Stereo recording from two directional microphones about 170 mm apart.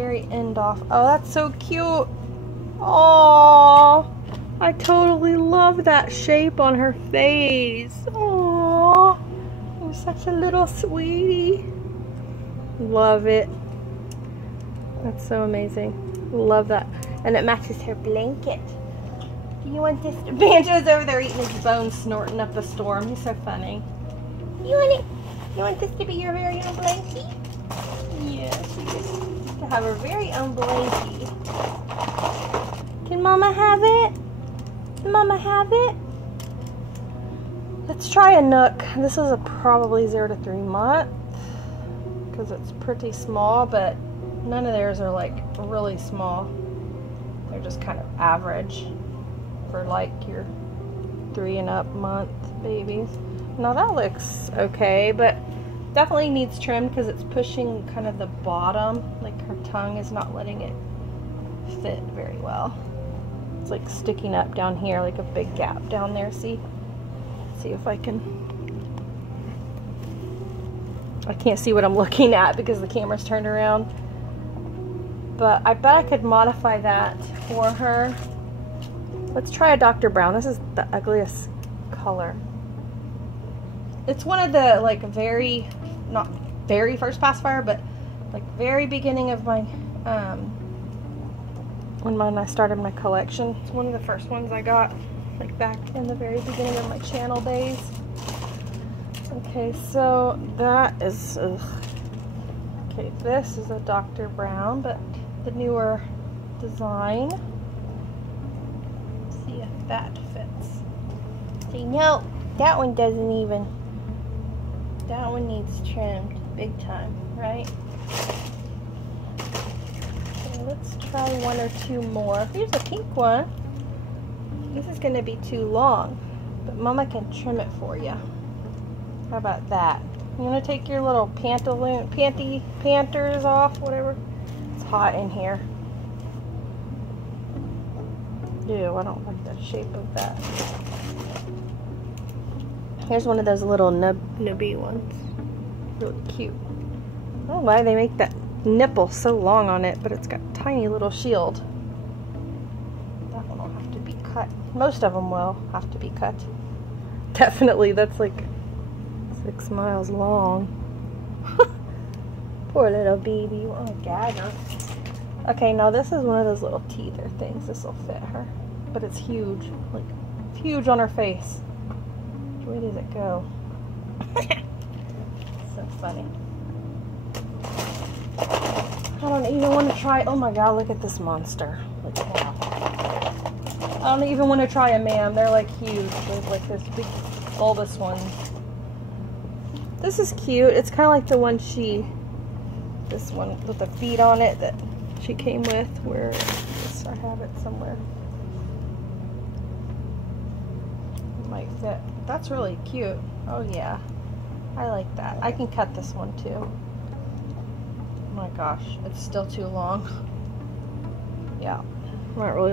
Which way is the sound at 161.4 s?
40° right (ahead or behind).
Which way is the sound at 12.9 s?
15° right (ahead or behind).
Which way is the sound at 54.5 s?
40° right (ahead or behind).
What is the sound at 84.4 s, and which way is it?
A woman's voice, 25° right (ahead or behind).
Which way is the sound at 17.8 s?
40° right (ahead or behind).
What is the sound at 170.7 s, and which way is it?
Speech, 25° right (ahead or behind).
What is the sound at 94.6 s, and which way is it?
Speech, 50° right (ahead or behind).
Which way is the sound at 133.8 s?
55° right (ahead or behind).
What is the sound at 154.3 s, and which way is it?
Speech, 20° right (ahead or behind).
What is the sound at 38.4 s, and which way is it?
Speech, 25° right (ahead or behind).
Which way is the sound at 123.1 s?
40° right (ahead or behind).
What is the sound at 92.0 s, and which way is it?
A woman's voice, 30° right (ahead or behind).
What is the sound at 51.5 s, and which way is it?
Speech, 25° right (ahead or behind).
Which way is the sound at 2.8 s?
30° right (ahead or behind).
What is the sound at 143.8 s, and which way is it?
Speech, 40° right (ahead or behind).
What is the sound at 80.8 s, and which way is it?
A woman's voice, 30° right (ahead or behind).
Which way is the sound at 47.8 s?
20° right (ahead or behind).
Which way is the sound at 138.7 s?
25° right (ahead or behind).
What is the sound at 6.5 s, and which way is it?
Speech, 45° right (ahead or behind).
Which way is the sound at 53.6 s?
25° right (ahead or behind).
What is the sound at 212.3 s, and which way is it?
Speech, 45° right (ahead or behind).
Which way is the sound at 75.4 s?
35° right (ahead or behind).